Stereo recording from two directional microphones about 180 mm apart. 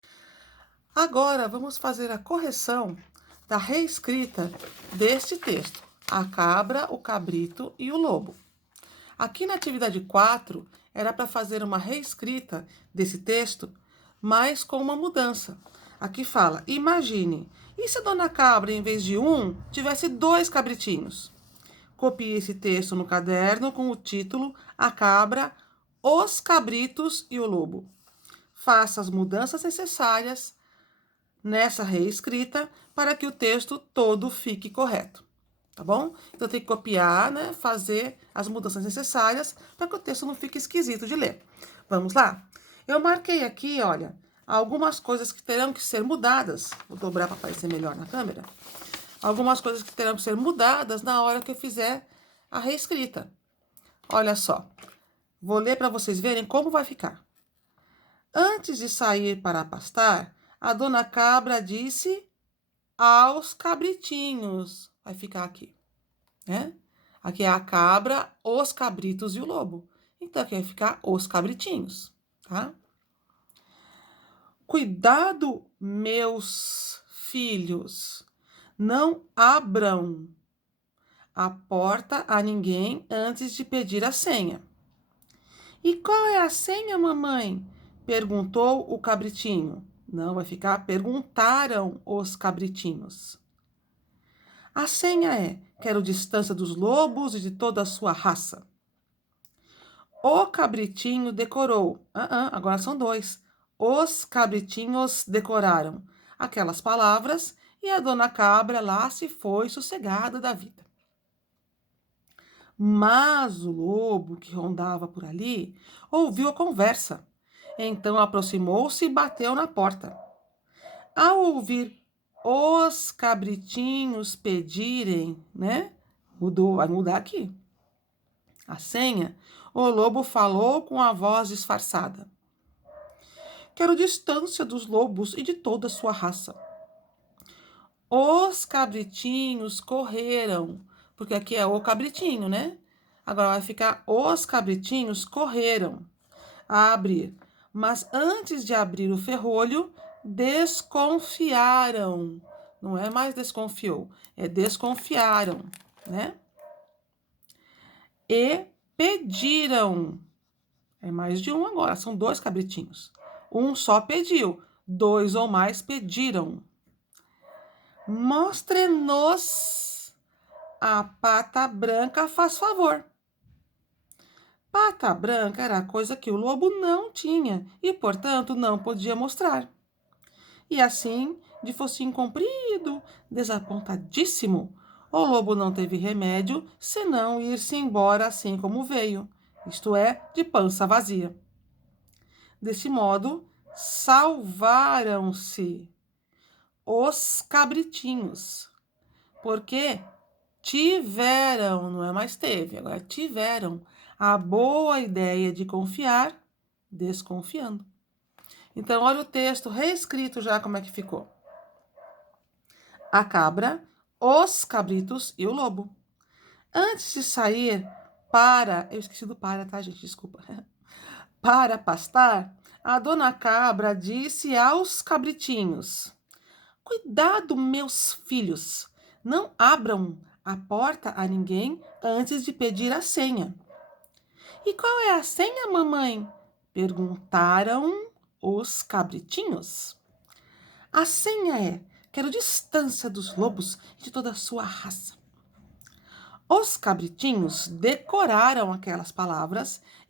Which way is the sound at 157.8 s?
30° right (ahead or behind).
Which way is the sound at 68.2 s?
25° right (ahead or behind).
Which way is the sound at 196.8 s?
30° right (ahead or behind).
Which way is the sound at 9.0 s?
25° right (ahead or behind).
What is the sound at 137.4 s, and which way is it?
Speech, 30° right (ahead or behind).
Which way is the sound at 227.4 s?
25° right (ahead or behind).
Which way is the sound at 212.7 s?
20° right (ahead or behind).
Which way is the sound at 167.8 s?
25° right (ahead or behind).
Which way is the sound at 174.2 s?
30° right (ahead or behind).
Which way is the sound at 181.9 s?
25° right (ahead or behind).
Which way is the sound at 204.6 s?
30° right (ahead or behind).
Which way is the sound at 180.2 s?
25° right (ahead or behind).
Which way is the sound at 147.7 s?
30° right (ahead or behind).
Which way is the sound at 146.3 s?
30° right (ahead or behind).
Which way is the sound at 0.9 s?
25° right (ahead or behind).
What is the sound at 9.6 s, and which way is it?
A woman's voice, 25° right (ahead or behind).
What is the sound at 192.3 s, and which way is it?
A woman's voice, 30° right (ahead or behind).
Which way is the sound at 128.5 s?
30° right (ahead or behind).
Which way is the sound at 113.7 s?
25° right (ahead or behind).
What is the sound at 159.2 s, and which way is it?
Speech, 30° right (ahead or behind).